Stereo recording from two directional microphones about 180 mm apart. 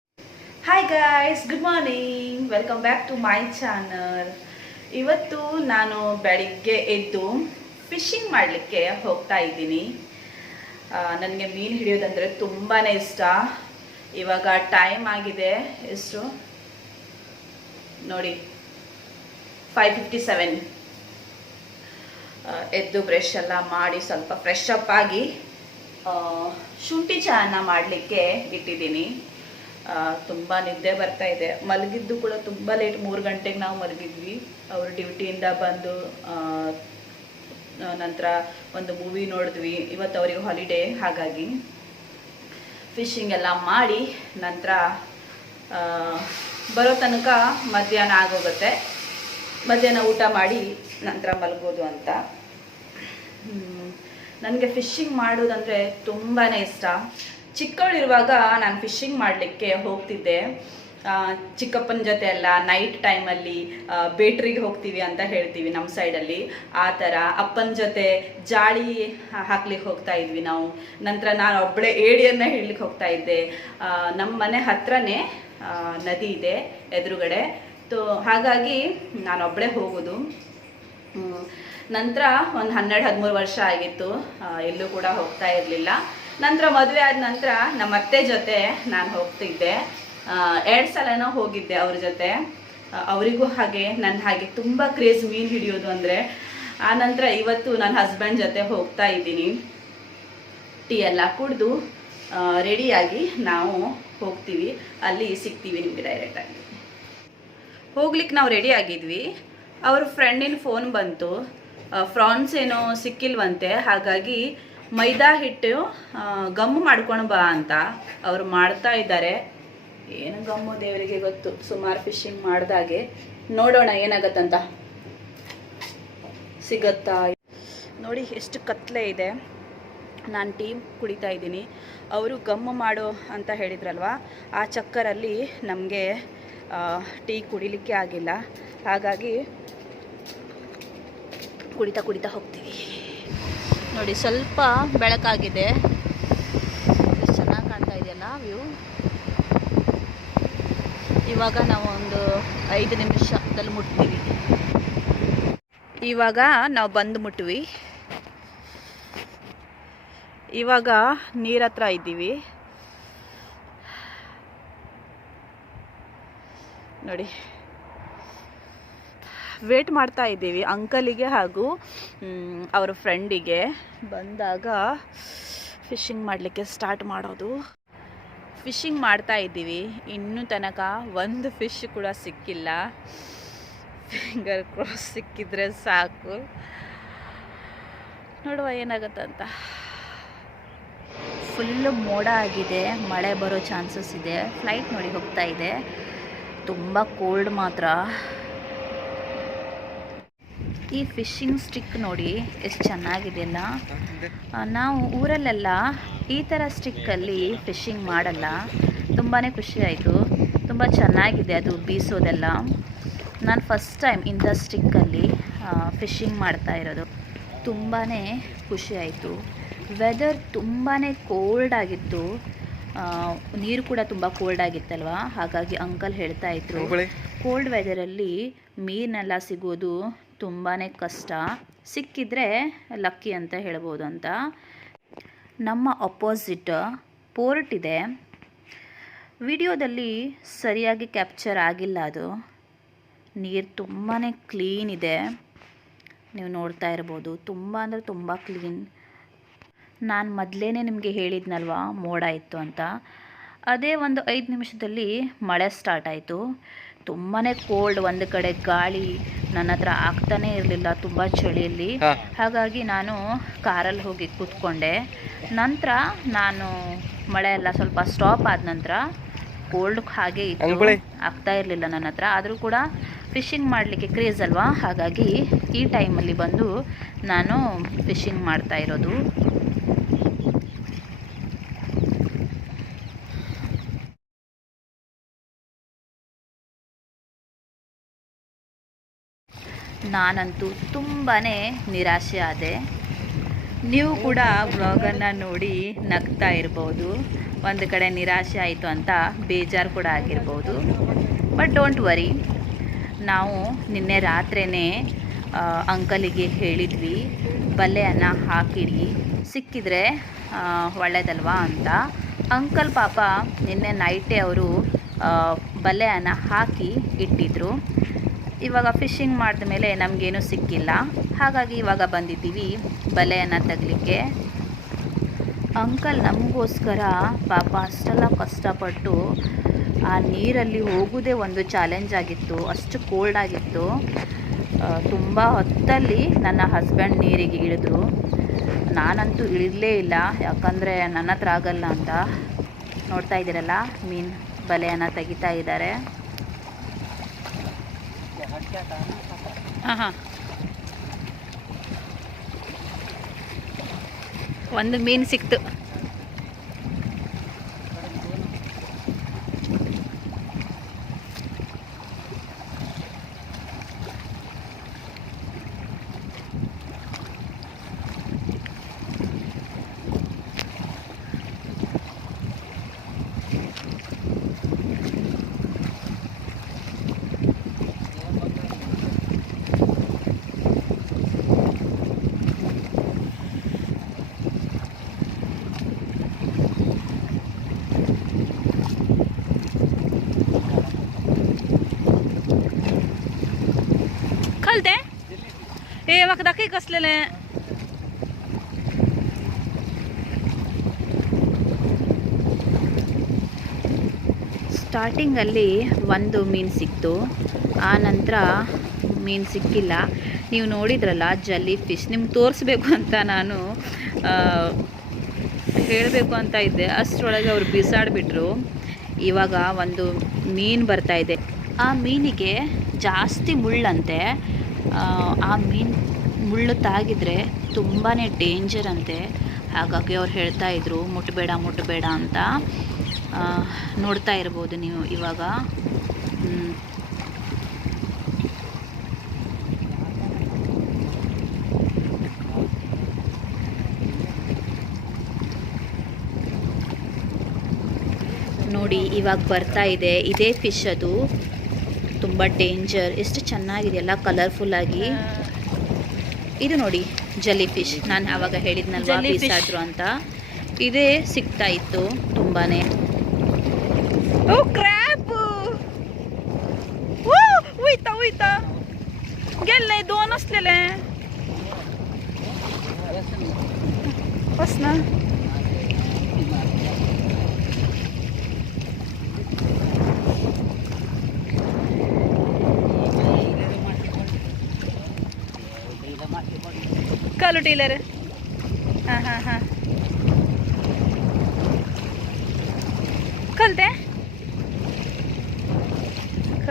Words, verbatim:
Hi guys, good morning. Welcome back to my channel. ಇವತ್ತು ನಾನು ಬೆಳಿಗ್ಗೆ ಎದ್ದು ಫಿಶಿಂಗ್ ಮಾಡಲಿಕ್ಕೆ ಹೋಗ್ತಾ ಇದ್ದೀನಿ. ನನಗೆ ಮೀನು ಹಿಡಿಯೋದಂದರೆ ತುಂಬಾ ಇಷ್ಟ. ಇವಾಗ ಟೈಮ್ ಆಗಿದೆ ಎಷ್ಟು ನೋಡಿ, ಫೈವ್ ಫಿಫ್ಟಿ ಸೆವೆನ್. ಎದ್ದು ಬ್ರಷ್ ಎಲ್ಲ ಮಾಡಿ ಸ್ವಲ್ಪ ಫ್ರೆಶ್ ಅಪ್ ಆಗಿ ಶುಂಠಿ ಚಹಾನ ಮಾಡಲಿಕ್ಕೆ ಇಟ್ಟಿದ್ದೀನಿ. ತುಂಬ ನಿದ್ದೆ ಬರ್ತಾ ಇದೆ. ಮಲಗಿದ್ದು ಕೂಡ ತುಂಬ ಲೇಟ್, ಮೂರು ಗಂಟೆಗೆ ನಾವು ಮಲಗಿದ್ವಿ. ಅವರು ಡ್ಯೂಟಿಯಿಂದ ಬಂದು ನಂತರ ಒಂದು ಮೂವಿ ನೋಡಿದ್ವಿ. ಇವತ್ತು ಅವರಿಗೆ ಹಾಲಿಡೇ, ಹಾಗಾಗಿ ಫಿಶಿಂಗ್ ಎಲ್ಲ ಮಾಡಿ ನಂತರ ಬರೋ ತನಕ ಮಧ್ಯಾಹ್ನ ಆಗೋಗುತ್ತೆ. ಮಧ್ಯಾಹ್ನ ಊಟ ಮಾಡಿ ನಂತರ ಮಲಗೋದು ಅಂತ. ನನಗೆ ಫಿಶಿಂಗ್ ಮಾಡೋದಂದರೆ ತುಂಬಾ ಇಷ್ಟ. ಚಿಕ್ಕವಳಿರುವಾಗ ನಾನು ಫಿಶಿಂಗ್ ಮಾಡಲಿಕ್ಕೆ ಹೋಗ್ತಿದ್ದೆ. ಚಿಕ್ಕಪ್ಪನ ಜೊತೆ ಎಲ್ಲ ನೈಟ್ ಟೈಮಲ್ಲಿ ಬೇಟ್ರಿಗೆ ಹೋಗ್ತೀವಿ ಅಂತ ಹೇಳ್ತೀವಿ ನಮ್ಮ ಸೈಡಲ್ಲಿ. ಆ ಥರ ಅಪ್ಪನ ಜೊತೆ ಜಾಳಿ ಹಾಕ್ಲಿಕ್ಕೆ ಹೋಗ್ತಾ ಇದ್ವಿ ನಾವು. ನಂತರ ನಾನು ಒಬ್ಬಳೇ ಏಡಿಯನ್ನು ಹಿಡ್ಲಿಕ್ಕೆ ಹೋಗ್ತಾ ಇದ್ದೆ. ನಮ್ಮ ಮನೆ ಹತ್ರನೇ ನದಿ ಇದೆ ಎದುರುಗಡೆ, ತೋ ಹಾಗಾಗಿ ನಾನು ಒಬ್ಬಳೇ ಹೋಗೋದು. ನಂತರ ಒಂದು ಹನ್ನೆರಡು ಹದಿಮೂರು ವರ್ಷ ಆಗಿತ್ತು, ಎಲ್ಲೂ ಕೂಡ ಹೋಗ್ತಾ ಇರಲಿಲ್ಲ. ನಂತರ ಮದುವೆ ಆದ ನಂತರ ನಮ್ಮ ಅತ್ತೆ ಜೊತೆ ನಾನು ಹೋಗ್ತಿದ್ದೆ. ಎರಡು ಸಲನೂ ಹೋಗಿದ್ದೆ ಅವ್ರ ಜೊತೆ. ಅವರಿಗೂ ಹಾಗೆ ನನ್ನ ಹಾಗೆ ತುಂಬ ಕ್ರೇಜ್ ಮೀನು ಹಿಡಿಯೋದು ಅಂದರೆ. ಆ ನಂತರ ಇವತ್ತು ನನ್ನ ಹಸ್ಬೆಂಡ್ ಜೊತೆ ಹೋಗ್ತಾ ಇದ್ದೀನಿ. ಟೀ ಎಲ್ಲ ಕುಡಿದು ರೆಡಿಯಾಗಿ ನಾವು ಹೋಗ್ತೀವಿ. ಅಲ್ಲಿ ಸಿಗ್ತೀವಿ ನಿಮಗೆ ಡೈರೆಕ್ಟಾಗಿ. ಹೋಗ್ಲಿಕ್ಕೆ ನಾವು ರೆಡಿ ಆಗಿದ್ವಿ. ಅವ್ರ ಫ್ರೆಂಡಿನ ಫೋನ್ ಬಂತು, ಫ್ರಾನ್ಸ್ ಏನೋ ಸಿಕ್ಕಿಲ್ವಂತೆ, ಹಾಗಾಗಿ ಮೈದಾ ಹಿಟ್ಟು ಗಮ್ಮು ಮಾಡ್ಕೊಂಡು ಬಾ ಅಂತ ಅವ್ರು ಮಾಡ್ತಾ ಇದ್ದಾರೆ. ಏನು ಗಮ್ಮು ದೇವರಿಗೆ ಗೊತ್ತು. ಸುಮಾರು ಫಿಶಿಂಗ್ ಮಾಡಿದಾಗೆ ನೋಡೋಣ ಏನಾಗತ್ತಂತ. ಸಿಗತ್ತಾ ನೋಡಿ, ಎಷ್ಟು ಕತ್ಲೆ ಇದೆ. ನಾನು ಟೀ ಕುಡಿತಾ ಇದ್ದೀನಿ. ಅವರು ಗಮ್ಮು ಮಾಡು ಅಂತ ಹೇಳಿದ್ರಲ್ವ, ಆ ಚಕ್ಕರಲ್ಲಿ ನಮಗೆ ಟೀ ಕುಡಿಲಿಕ್ಕೆ ಆಗಿಲ್ಲ. ಹಾಗಾಗಿ ಕುಡಿತಾ ಕುಡಿತಾ ಹೋಗ್ತೀವಿ. ನೋಡಿ, ಸ್ವಲ್ಪ ಬೆಳಕಾಗಿದೆ. ಎಷ್ಟು ಚೆನ್ನಾಗಿ ಕಾಣ್ತಾ ಇದೆಯಲ್ಲ ವ್ಯೂ. ಇವಾಗ ನಾವು ಒಂದು ಐದು ನಿಮಿಷದಲ್ಲಿ ಮುಟ್ತೀವಿ. ಇವಾಗ ನಾವು ಬಂದು ಮುಟ್ವಿ. ಇವಾಗ ನೀರ ಹತ್ರ ಇದ್ದೀವಿ ನೋಡಿ. ವೇಟ್ ಮಾಡ್ತಾ ಇದ್ದೀವಿ ಅಂಕಲಿಗೆ ಹಾಗೂ ಅವರ ಫ್ರೆಂಡಿಗೆ. ಬಂದಾಗ ಫಿಶಿಂಗ್ ಮಾಡಲಿಕ್ಕೆ ಸ್ಟಾರ್ಟ್ ಮಾಡೋದು. ಫಿಶಿಂಗ್ ಮಾಡ್ತಾ ಇದ್ದೀವಿ. ಇನ್ನೂ ತನಕ ಒಂದು ಫಿಶ್ ಕೂಡ ಸಿಕ್ಕಿಲ್ಲ. ಫಿಂಗರ್ ಕ್ರಾಸ್ ಸಿಕ್ಕಿದ್ರೆ ಸಾಕು. ನೋಡುವ ಏನಾಗತ್ತಂತ. ಫುಲ್ಲು ಮೋಡ ಆಗಿದೆ, ಮಳೆ ಬರೋ ಚಾನ್ಸಸ್ ಇದೆ. ಫ್ಲೈಟ್ ನೋಡಿ ಹೋಗ್ತಾ ಇದೆ. ತುಂಬ ಕೋಲ್ಡ್ ಮಾತ್ರ. ಈ ಫಿಶಿಂಗ್ ಸ್ಟಿಕ್ ನೋಡಿ ಎಷ್ಟು ಚೆನ್ನಾಗಿದೆಯಲ್ಲ. ನಾವು ಊರಲ್ಲೆಲ್ಲ ಈ ಥರ ಸ್ಟಿಕ್ಕಲ್ಲಿ ಫಿಶಿಂಗ್ ಮಾಡಲ್ಲ. ತುಂಬಾ ಖುಷಿ ಆಯಿತು. ತುಂಬ ಚೆನ್ನಾಗಿದೆ ಅದು ಬೀಸೋದೆಲ್ಲ. ನಾನು ಫಸ್ಟ್ ಟೈಮ್ ಇಂಥ ಸ್ಟಿಕ್ಕಲ್ಲಿ ಫಿಶಿಂಗ್ ಮಾಡ್ತಾ ಇರೋದು. ತುಂಬಾ ಖುಷಿ ಆಯಿತು. ವೆದರ್ ತುಂಬಾ ಕೋಲ್ಡ್ ಆಗಿತ್ತು. ನೀರು ಕೂಡ ತುಂಬ ಕೋಲ್ಡ್ ಆಗಿತ್ತಲ್ವ, ಹಾಗಾಗಿ ಅಂಕಲ್ ಹೇಳ್ತಾ ಇದ್ರು ಕೋಲ್ಡ್ ವೆದರಲ್ಲಿ ಮೀನೆಲ್ಲ ಸಿಗೋದು ತುಂಬಾ ಕಷ್ಟ, ಸಿಕ್ಕಿದ್ರೆ ಲಕ್ಕಿ ಅಂತ ಹೇಳ್ಬೋದು ಅಂತ. ನಮ್ಮ ಅಪೋಸಿಟ್ ಪೋರ್ಟ್ ಇದೆ. ವಿಡಿಯೋದಲ್ಲಿ ಸರಿಯಾಗಿ ಕ್ಯಾಪ್ಚರ್ ಆಗಿಲ್ಲ ಅದು. ನೀರು ತುಂಬಾ ಕ್ಲೀನ್ ಇದೆ, ನೀವು ನೋಡ್ತಾ ಇರ್ಬೋದು. ತುಂಬ ಅಂದರೆ ತುಂಬ ಕ್ಲೀನ್. ನಾನು ಮೊದಲೇ ನಿಮಗೆ ಹೇಳಿದ್ನಲ್ವ ಮೋಡ ಇತ್ತು ಅಂತ. ಅದೇ ಒಂದು ಐದು ನಿಮಿಷದಲ್ಲಿ ಮಳೆ ಸ್ಟಾರ್ಟ್ ಆಯಿತು. ತುಂಬಾ ಕೋಲ್ಡ್, ಒಂದು ಕಡೆ ಗಾಳಿ ನನ್ನ ಹತ್ರ ಆಗ್ತಾನೇ ಇರಲಿಲ್ಲ, ತುಂಬ ಚಳಿಯಲ್ಲಿ. ಹಾಗಾಗಿ ನಾನು ಕಾರಲ್ಲಿ ಹೋಗಿ ಕೂತ್ಕೊಂಡೆ. ನಂತರ ನಾನು ಮಳೆ ಎಲ್ಲ ಸ್ವಲ್ಪ ಸ್ಟಾಪ್ ಆದ ನಂತರ ಕೋಲ್ಡ್ ಹಾಗೆ ಇತ್ತು, ಆಗ್ತಾ ಇರಲಿಲ್ಲ ನನ್ನ ಹತ್ರ. ಆದರೂ ಕೂಡ ಫಿಶಿಂಗ್ ಮಾಡಲಿಕ್ಕೆ ಕ್ರೇಜ್ ಅಲ್ವಾ, ಹಾಗಾಗಿ ಈ ಟೈಮಲ್ಲಿ ಬಂದು ನಾನು ಫಿಶಿಂಗ್ ಮಾಡ್ತಾ ಇರೋದು. ನಾನಂತೂ ತುಂಬಾ ನಿರಾಶೆ ಆದೆ. ನೀವು ಕೂಡ ವ್ಲಾಗನ್ನು ನೋಡಿ ನಗ್ತಾ ಇರ್ಬೋದು. ಒಂದು ಕಡೆ ನಿರಾಶೆ ಆಯಿತು ಅಂತ ಬೇಜಾರು ಕೂಡ ಆಗಿರ್ಬೋದು. ಬಟ್ ಡೋಂಟ್ ವರಿ, ನಾವು ನಿನ್ನೆ ರಾತ್ರಿಯೇ ಅಂಕಲಿಗೆ ಹೇಳಿದ್ವಿ ಬಲೆಯನ್ನು ಹಾಕಿಡಿ, ಸಿಕ್ಕಿದರೆ ಒಳ್ಳೆಯದಲ್ವಾ ಅಂತ. ಅಂಕಲ್ ಪಾಪ ನಿನ್ನೆ ನೈಟೇ ಅವರು ಬಲೆಯನ್ನು ಹಾಕಿ ಇಟ್ಟಿದ್ರು. ಇವಾಗ ಫಿಶಿಂಗ್ ಮಾಡಿದ ಮೇಲೆ ನಮಗೇನು ಸಿಕ್ಕಿಲ್ಲ, ಹಾಗಾಗಿ ಇವಾಗ ಬಂದಿದ್ದೀವಿ ಬಲೆಯನ್ನು ತೆಗಲಿಕ್ಕೆ. ಅಂಕಲ್ ನಮಗೋಸ್ಕರ ಪಾಪ ಅಷ್ಟೆಲ್ಲ ಕಷ್ಟಪಟ್ಟು ಆ ನೀರಲ್ಲಿ ಹೋಗೋದೇ ಒಂದು ಚಾಲೆಂಜ್ ಆಗಿತ್ತು, ಅಷ್ಟು ಕೋಲ್ಡ್ ಆಗಿತ್ತು. ತುಂಬ ಹೊತ್ತಲ್ಲಿ ನನ್ನ ಹಸ್ಬೆಂಡ್ ನೀರಿಗೆ ಇಳಿದ್ರು. ನಾನಂತೂ ಇಳಿದಲೇ ಇಲ್ಲ, ಯಾಕಂದರೆ ನನ್ನ ಹತ್ರ ಆಗಲ್ಲ ಅಂತ. ನೋಡ್ತಾ ಇದ್ದೀರಲ್ಲ, ಮೀನು ಬಲೆಯನ್ನು ತೆಗಿತಾ ಇದ್ದಾರೆ. ಹಾಂ ಹಾಂ ಒಂದು ಮೀನು ಸಿಕ್ತು. खालते ए म्हाका दाखय कसलेले. ಸ್ಟಾರ್ಟಿಂಗಲ್ಲಿ ಒಂದು ಮೀನು ಸಿಕ್ತು, ಆ ನಂತರ ಮೀನು ಸಿಕ್ಕಿಲ್ಲ. ನೀವು ನೋಡಿದ್ರಲ್ಲ ಜಲ್ಲಿ ಫಿಶ್, ನಿಮ್ಗೆ ತೋರಿಸ್ಬೇಕು ಅಂತ ನಾನು ಹೇಳಬೇಕು ಅಂತ ಇದ್ದೆ, ಅಷ್ಟರೊಳಗೆ ಅವ್ರು ಬಿಸಾಡಿಬಿಟ್ರು. ಇವಾಗ ಒಂದು ಮೀನು ಬರ್ತಾಯಿದೆ. ಆ ಮೀನಿಗೆ ಜಾಸ್ತಿ ಮುಳ್ಳಂತೆ. ಆ ಮೀನು ಮುಳ್ಳು ತಾಗಿದ್ರೆ ತುಂಬಾ ಡೇಂಜರ್ ಅಂತೆ. ಹಾಗಾಗಿ ಅವ್ರು ಹೇಳ್ತಾಯಿದ್ರು ಮುಟ್ಟಬೇಡ ಮುಟ್ಟಬೇಡ ಅಂತ. ನೋಡ್ತಾ ಇರ್ಬೋದು ನೀವು ಇವಾಗ. ನೋಡಿ ಇವಾಗ ಬರ್ತಾ ಇದೆ, ಇದೇ ಫಿಶ್. ಅದು ತುಂಬ ಡೇಂಜರ್. ಎಷ್ಟು ಚೆನ್ನಾಗಿದೆಯಲ್ಲ ಕಲರ್ಫುಲ್ಲಾಗಿ. ಇದು ನೋಡಿ ಜಲ್ಲಿ ಫಿಶ್, ನಾನು ಆವಾಗ ಹೇಳಿದ್ನಲ್ವ ಬೀಸಾದ್ರು ಅಂತ. ಇದೇ ಸಿಗ್ತಾ ಇತ್ತು ತುಂಬಾ. ಓ ಕ್ರ್ಯಾಬ್, ಹೋಯ್ತಾ ಹೋಯ್ತಾ ಗೆಲ್ಲೆ दोन असलेले बस ना. कालू टेलर हाँ हाँ हाँ कलते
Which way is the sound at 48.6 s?
5° right (ahead or behind).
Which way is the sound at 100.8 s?
Centre (ahead or behind).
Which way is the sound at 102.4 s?
Centre (ahead or behind).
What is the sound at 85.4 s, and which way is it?
A woman's voice, centre (ahead or behind).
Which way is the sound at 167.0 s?
5° left (ahead or behind).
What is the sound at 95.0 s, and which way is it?
A woman's voice, centre (ahead or behind).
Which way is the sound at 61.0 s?
Centre (ahead or behind).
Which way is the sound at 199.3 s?
10° right (ahead or behind).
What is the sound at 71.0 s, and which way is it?
A woman's voice, centre (ahead or behind).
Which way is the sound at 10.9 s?
Centre (ahead or behind).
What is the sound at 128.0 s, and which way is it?
Speech, 5° left (ahead or behind).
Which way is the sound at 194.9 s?
10° right (ahead or behind).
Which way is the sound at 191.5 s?
5° right (ahead or behind).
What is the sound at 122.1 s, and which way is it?
Speech, 15° left (ahead or behind).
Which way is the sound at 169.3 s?
5° left (ahead or behind).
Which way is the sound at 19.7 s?
5° right (ahead or behind).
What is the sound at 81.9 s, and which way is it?
A woman's voice, centre (ahead or behind).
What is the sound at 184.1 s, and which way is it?
Speech, centre (ahead or behind).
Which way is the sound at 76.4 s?
Centre (ahead or behind).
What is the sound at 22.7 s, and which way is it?
A woman's voice, centre (ahead or behind).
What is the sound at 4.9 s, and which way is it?
A woman's voice, centre (ahead or behind).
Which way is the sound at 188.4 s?
Centre (ahead or behind).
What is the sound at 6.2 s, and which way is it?
A woman's voice, 5° right (ahead or behind).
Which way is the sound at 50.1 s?
Centre (ahead or behind).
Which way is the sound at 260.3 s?
Centre (ahead or behind).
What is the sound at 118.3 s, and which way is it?
Speech, centre (ahead or behind).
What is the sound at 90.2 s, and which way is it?
A woman's voice, centre (ahead or behind).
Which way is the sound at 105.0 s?
Centre (ahead or behind).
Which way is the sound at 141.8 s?
5° left (ahead or behind).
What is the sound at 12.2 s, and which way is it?
A woman's voice, 5° right (ahead or behind).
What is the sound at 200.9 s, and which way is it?
Speech, centre (ahead or behind).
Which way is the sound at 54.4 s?
5° right (ahead or behind).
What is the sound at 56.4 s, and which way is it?
A woman's voice, centre (ahead or behind).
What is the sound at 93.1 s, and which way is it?
A woman's voice, centre (ahead or behind).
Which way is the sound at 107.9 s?
Centre (ahead or behind).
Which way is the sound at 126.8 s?
15° left (ahead or behind).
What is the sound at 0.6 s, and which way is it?
A woman's voice, centre (ahead or behind).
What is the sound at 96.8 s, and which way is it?
A woman's voice, centre (ahead or behind).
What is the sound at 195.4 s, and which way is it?
Speech, centre (ahead or behind).